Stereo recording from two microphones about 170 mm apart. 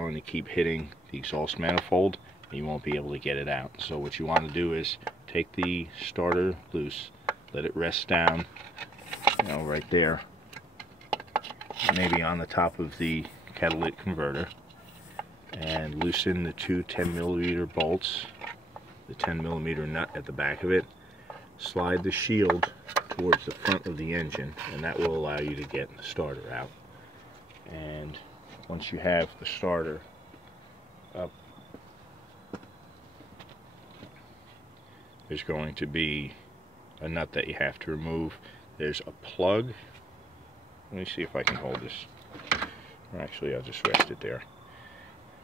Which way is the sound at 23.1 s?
15° right (ahead or behind).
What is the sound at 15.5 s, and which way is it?
Speech, 5° right (ahead or behind).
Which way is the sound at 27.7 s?
30° left (ahead or behind).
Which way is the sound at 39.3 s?
Centre (ahead or behind).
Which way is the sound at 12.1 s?
15° left (ahead or behind).